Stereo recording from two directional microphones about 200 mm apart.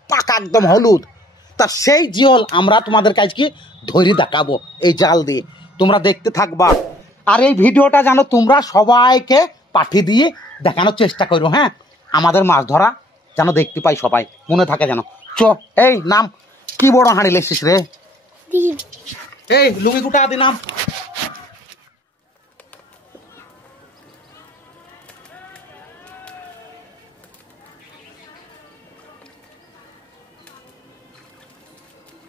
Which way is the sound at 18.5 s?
10° right (ahead or behind).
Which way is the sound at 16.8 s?
15° left (ahead or behind).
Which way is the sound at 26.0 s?
5° left (ahead or behind).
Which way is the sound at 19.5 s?
50° left (ahead or behind).